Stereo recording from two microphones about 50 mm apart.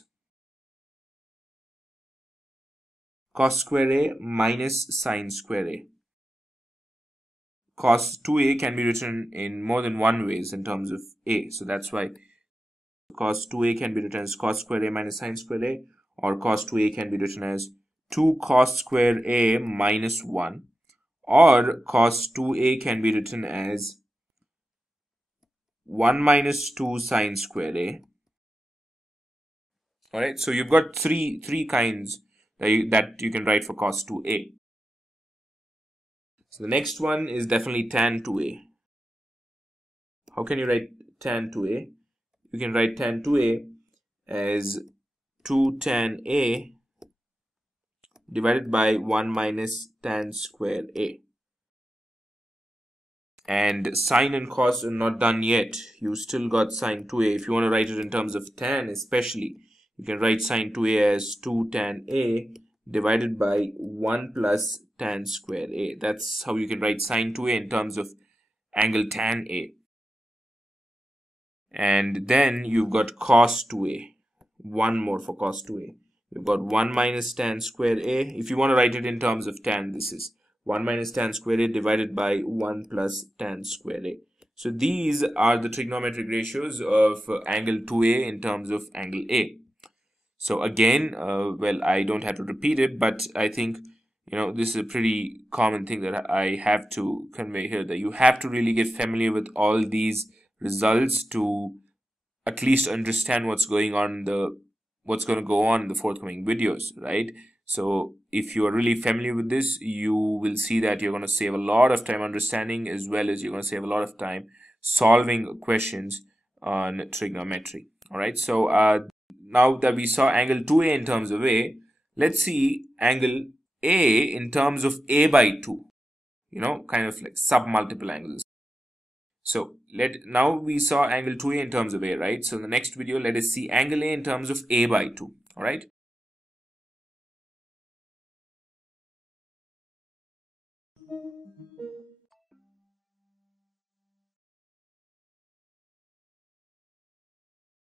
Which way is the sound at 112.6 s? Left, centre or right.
Right.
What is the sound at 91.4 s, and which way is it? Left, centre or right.
Speech, centre.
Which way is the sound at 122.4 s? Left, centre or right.
Centre.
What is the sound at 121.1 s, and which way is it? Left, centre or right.
Speech, right.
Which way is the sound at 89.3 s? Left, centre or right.
Centre.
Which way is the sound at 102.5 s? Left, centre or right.
Right.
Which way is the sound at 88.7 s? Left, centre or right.
Centre.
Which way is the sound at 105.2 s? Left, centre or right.
Centre.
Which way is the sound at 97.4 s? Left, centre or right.
Right.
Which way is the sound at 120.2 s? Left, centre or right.
Centre.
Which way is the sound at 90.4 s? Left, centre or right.
Centre.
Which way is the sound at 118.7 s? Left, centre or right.
Right.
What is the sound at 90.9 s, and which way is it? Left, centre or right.
Speech, centre.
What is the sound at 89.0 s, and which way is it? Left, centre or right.
Speech, centre.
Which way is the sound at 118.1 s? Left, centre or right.
Centre.